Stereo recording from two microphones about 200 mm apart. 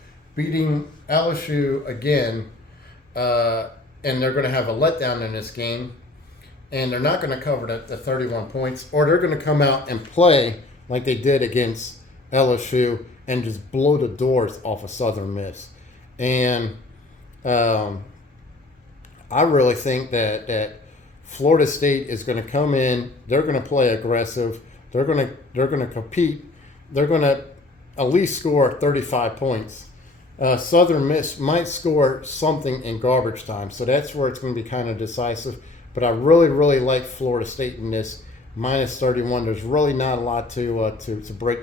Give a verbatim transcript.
beating L S U again, uh, and they're going to have a letdown in this game, and they're not going to cover the, the thirty-one points, or they're going to come out and play like they did against L S U and just blow the doors off of Southern Miss. And um, I really think that, that Florida State is going to come in. They're going to play aggressive. They're going to they're going to compete. They're going to at least score thirty-five points. Uh, Southern Miss might score something in garbage time, so that's where it's going to be kind of decisive. But I really, really like Florida State in this minus thirty-one. There's really not a lot to uh, to to break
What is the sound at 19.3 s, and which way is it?
Speech, 35° left (ahead or behind).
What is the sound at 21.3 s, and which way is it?
Speech, 40° left (ahead or behind).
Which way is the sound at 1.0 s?
50° left (ahead or behind).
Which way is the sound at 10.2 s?
30° left (ahead or behind).